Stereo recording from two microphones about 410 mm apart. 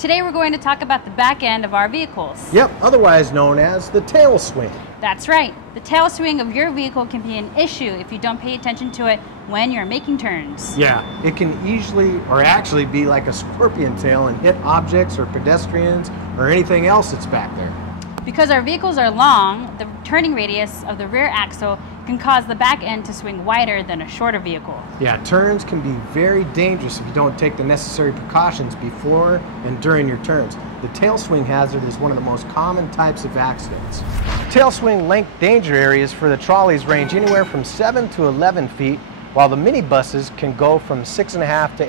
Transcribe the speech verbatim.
Today we're going to talk about the back end of our vehicles. Yep, otherwise known as the tail swing. That's right. The tail swing of your vehicle can be an issue if you don't pay attention to it when you're making turns. Yeah, it can easily or actually be like a scorpion tail and hit objects or pedestrians or anything else that's back there. Because our vehicles are long, the turning radius of the rear axle can cause the back end to swing wider than a shorter vehicle. Yeah, turns can be very dangerous if you don't take the necessary precautions before and during your turns. The tail swing hazard is one of the most common types of accidents. Tail swing length danger areas for the trolleys range anywhere from seven to eleven feet, while the minibuses can go from six and a half to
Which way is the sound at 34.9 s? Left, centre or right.
Right.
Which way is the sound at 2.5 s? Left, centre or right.
Right.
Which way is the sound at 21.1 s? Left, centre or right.
Left.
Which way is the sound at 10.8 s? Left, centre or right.
Right.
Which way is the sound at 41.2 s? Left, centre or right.
Right.